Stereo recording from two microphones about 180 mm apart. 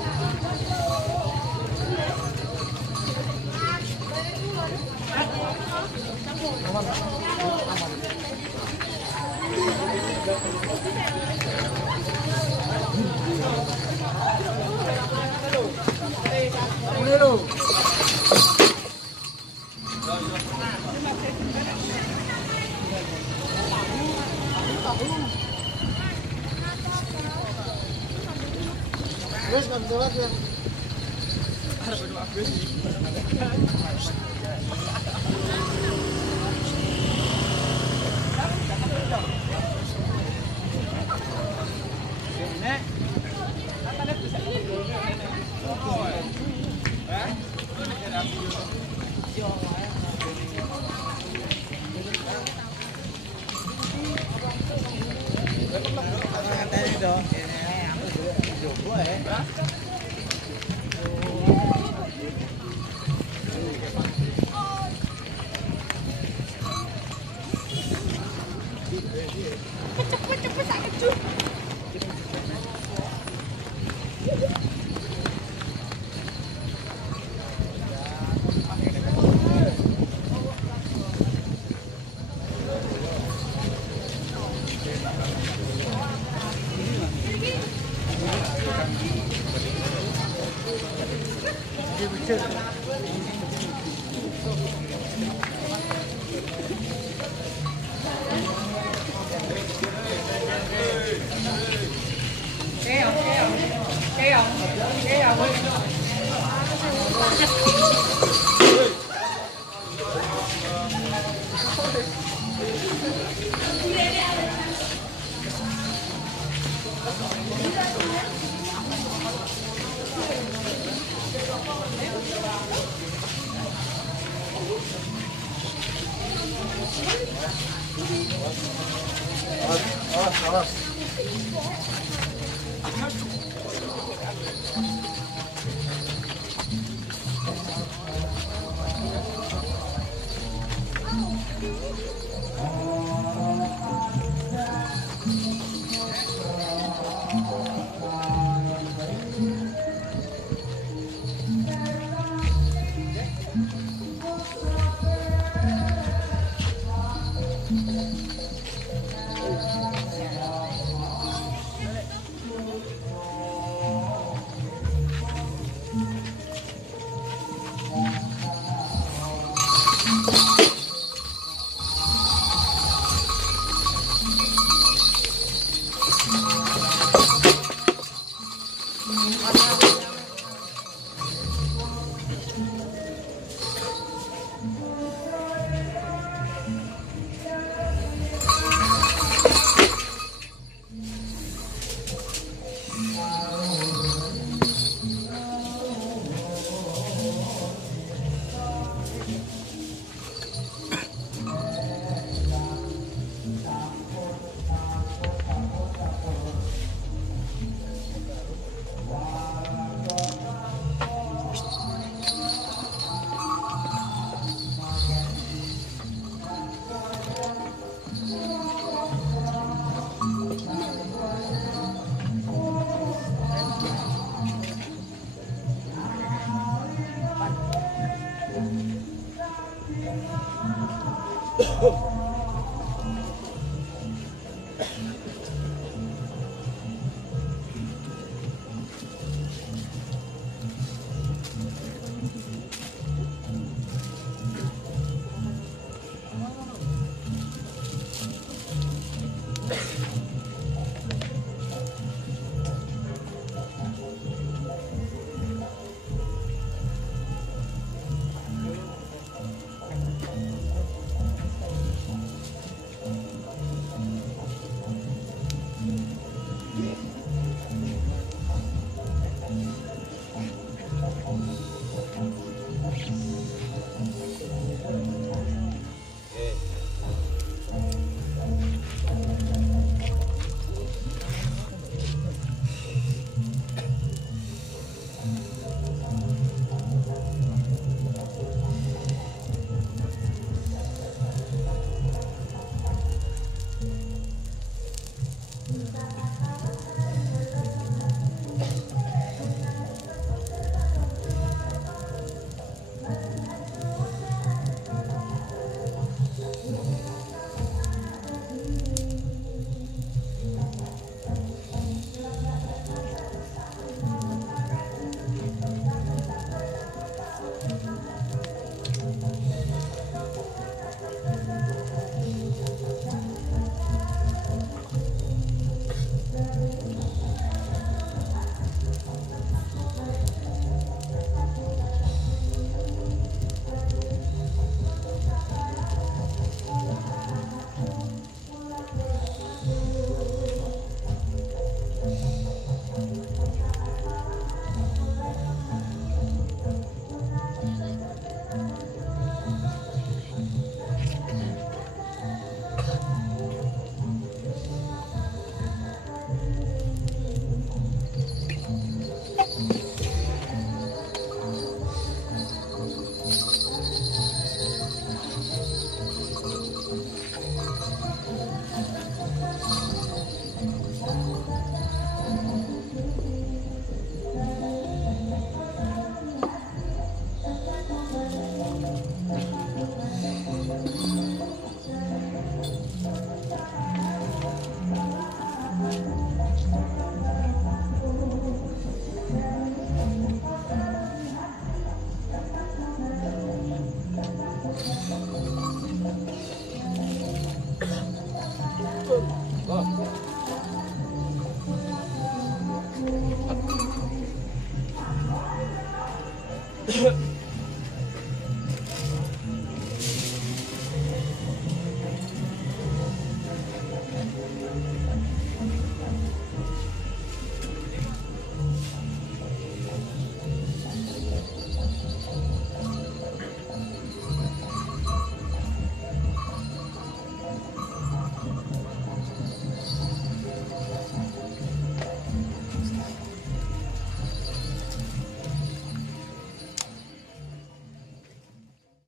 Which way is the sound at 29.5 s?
25° right (ahead or behind).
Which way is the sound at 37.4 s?
25° left (ahead or behind).